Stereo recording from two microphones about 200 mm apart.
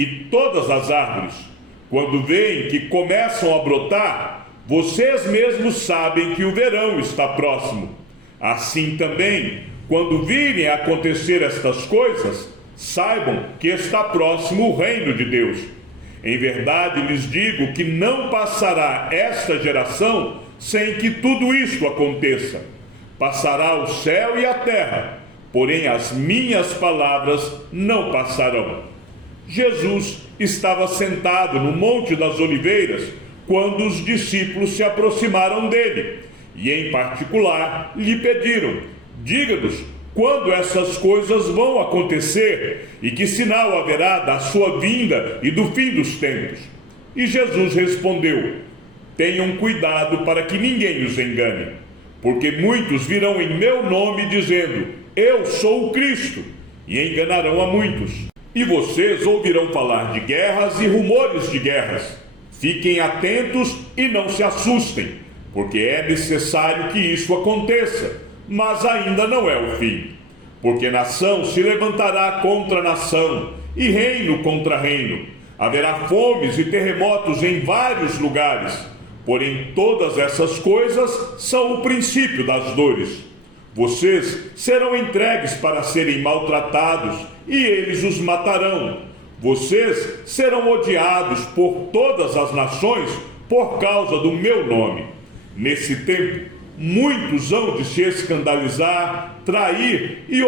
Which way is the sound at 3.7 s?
50° right (ahead or behind).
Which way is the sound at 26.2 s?
50° right (ahead or behind).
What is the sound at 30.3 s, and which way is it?
A man's voice, 50° right (ahead or behind).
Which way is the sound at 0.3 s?
50° right (ahead or behind).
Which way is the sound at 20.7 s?
50° right (ahead or behind).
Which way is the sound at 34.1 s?
45° right (ahead or behind).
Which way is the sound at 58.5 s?
45° right (ahead or behind).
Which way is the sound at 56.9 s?
50° right (ahead or behind).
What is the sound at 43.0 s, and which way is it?
A man's voice, 50° right (ahead or behind).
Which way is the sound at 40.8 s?
50° right (ahead or behind).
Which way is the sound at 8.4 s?
50° right (ahead or behind).